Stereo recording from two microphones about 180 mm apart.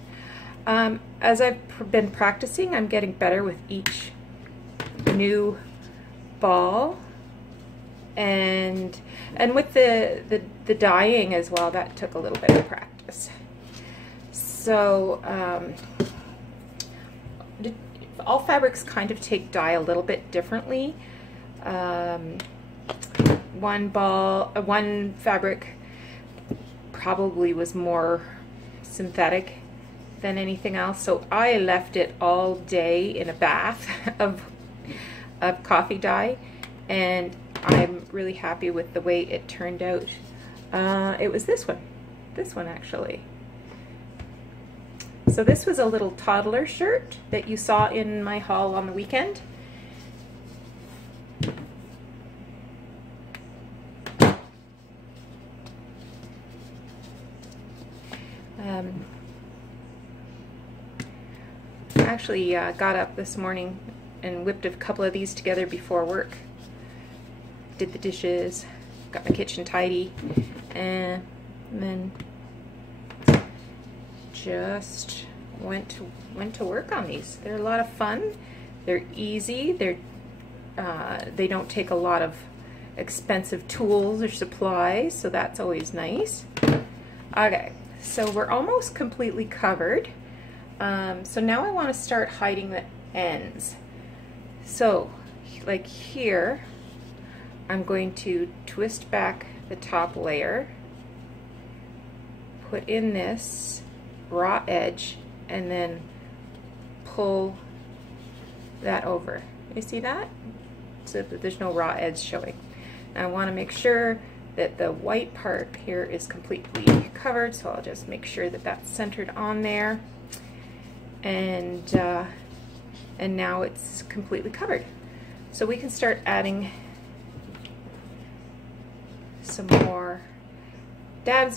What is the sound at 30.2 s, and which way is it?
A woman's voice, 5° left (ahead or behind).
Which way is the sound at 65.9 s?
Centre (ahead or behind).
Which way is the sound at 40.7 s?
15° right (ahead or behind).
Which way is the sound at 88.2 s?
10° left (ahead or behind).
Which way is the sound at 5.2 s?
10° left (ahead or behind).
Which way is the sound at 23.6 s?
5° left (ahead or behind).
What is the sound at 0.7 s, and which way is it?
A woman's voice, 10° left (ahead or behind).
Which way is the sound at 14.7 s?
15° left (ahead or behind).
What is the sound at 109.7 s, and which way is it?
A woman's voice, 15° left (ahead or behind).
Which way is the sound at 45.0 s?
10° right (ahead or behind).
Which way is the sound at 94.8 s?
Centre (ahead or behind).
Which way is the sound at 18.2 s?
15° left (ahead or behind).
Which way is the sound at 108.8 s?
15° left (ahead or behind).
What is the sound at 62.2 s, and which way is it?
A woman's voice, 5° left (ahead or behind).